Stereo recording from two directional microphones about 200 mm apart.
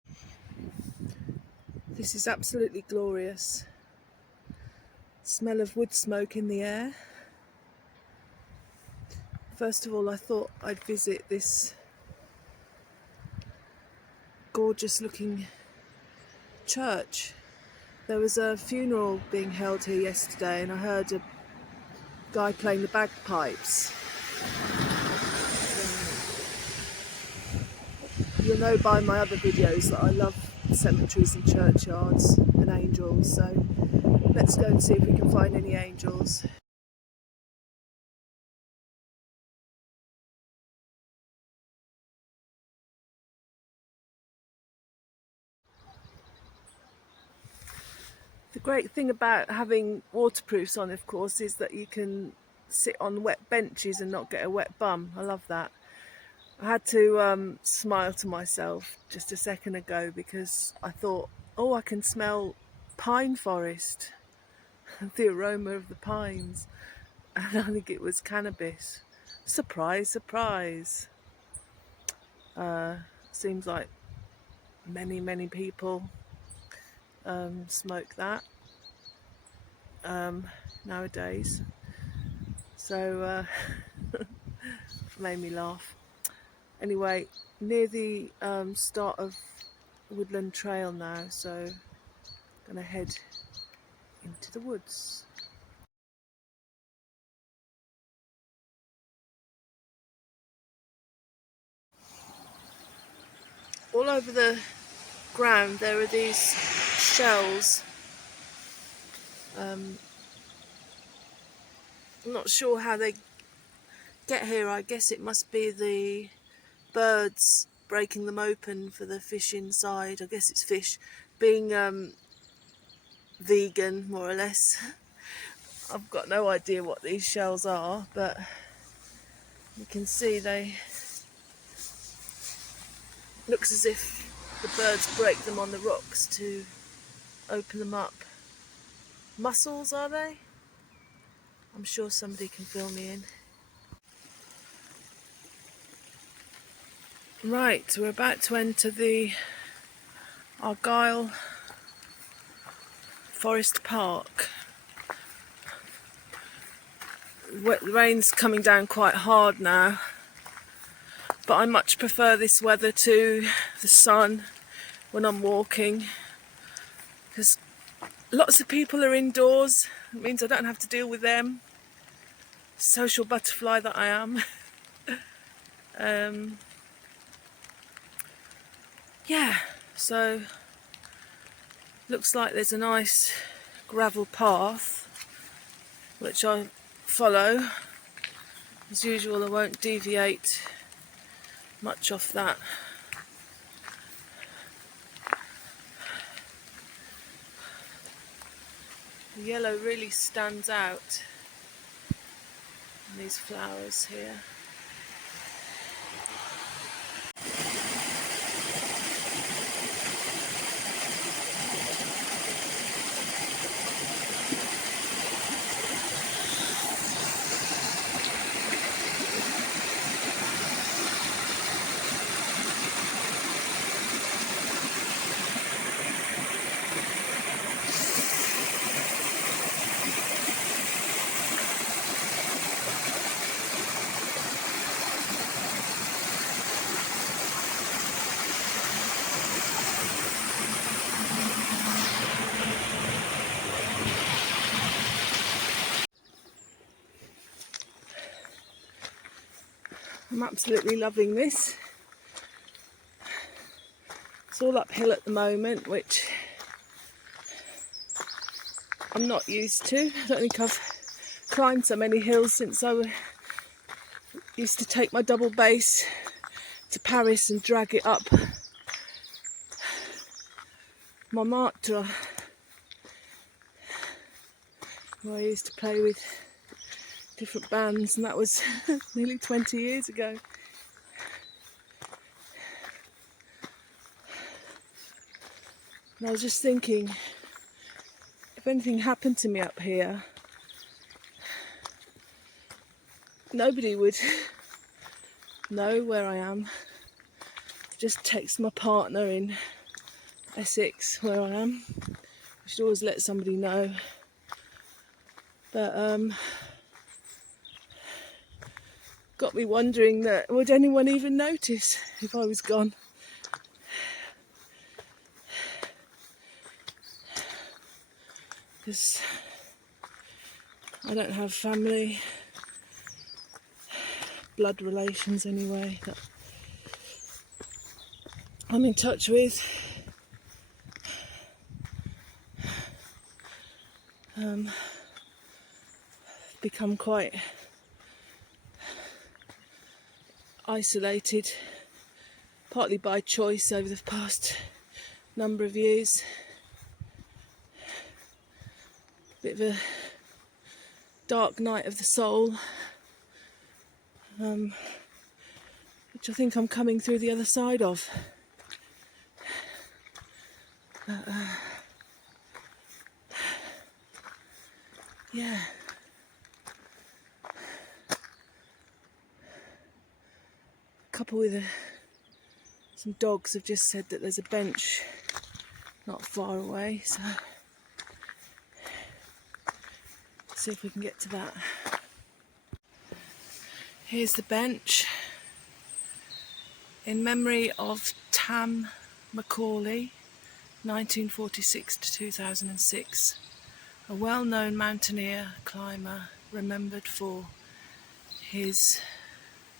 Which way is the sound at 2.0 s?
Centre (ahead or behind).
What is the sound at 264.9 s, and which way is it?
Speech, 20° right (ahead or behind).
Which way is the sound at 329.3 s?
35° right (ahead or behind).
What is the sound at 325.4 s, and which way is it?
Speech, 35° right (ahead or behind).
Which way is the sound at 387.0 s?
Centre (ahead or behind).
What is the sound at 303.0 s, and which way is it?
Speech, 25° right (ahead or behind).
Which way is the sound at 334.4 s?
25° right (ahead or behind).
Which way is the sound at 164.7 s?
5° right (ahead or behind).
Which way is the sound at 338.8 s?
25° right (ahead or behind).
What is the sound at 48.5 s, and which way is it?
Speech, 10° right (ahead or behind).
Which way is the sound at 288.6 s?
15° right (ahead or behind).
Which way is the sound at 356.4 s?
20° right (ahead or behind).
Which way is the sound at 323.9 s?
30° right (ahead or behind).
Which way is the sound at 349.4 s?
20° right (ahead or behind).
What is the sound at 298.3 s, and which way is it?
Speech, 25° right (ahead or behind).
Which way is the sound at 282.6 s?
15° right (ahead or behind).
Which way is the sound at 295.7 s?
25° right (ahead or behind).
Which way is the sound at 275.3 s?
15° right (ahead or behind).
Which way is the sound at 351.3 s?
25° right (ahead or behind).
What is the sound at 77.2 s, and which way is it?
Speech, 10° right (ahead or behind).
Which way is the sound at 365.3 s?
20° right (ahead or behind).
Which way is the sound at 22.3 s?
Centre (ahead or behind).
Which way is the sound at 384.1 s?
Centre (ahead or behind).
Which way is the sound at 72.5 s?
10° right (ahead or behind).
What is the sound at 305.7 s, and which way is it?
Speech, 20° right (ahead or behind).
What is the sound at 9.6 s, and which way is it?
Speech, 5° right (ahead or behind).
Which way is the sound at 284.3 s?
15° right (ahead or behind).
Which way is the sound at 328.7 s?
25° right (ahead or behind).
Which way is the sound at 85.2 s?
10° right (ahead or behind).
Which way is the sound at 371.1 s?
10° right (ahead or behind).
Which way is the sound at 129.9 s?
5° right (ahead or behind).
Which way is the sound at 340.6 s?
20° right (ahead or behind).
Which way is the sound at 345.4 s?
20° right (ahead or behind).